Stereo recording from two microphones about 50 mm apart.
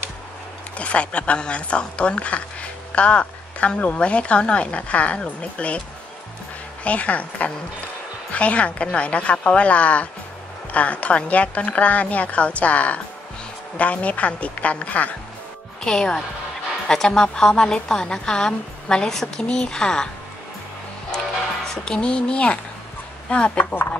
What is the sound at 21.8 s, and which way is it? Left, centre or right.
A woman's voice, centre.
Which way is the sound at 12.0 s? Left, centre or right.
Left.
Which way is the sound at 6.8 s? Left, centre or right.
Left.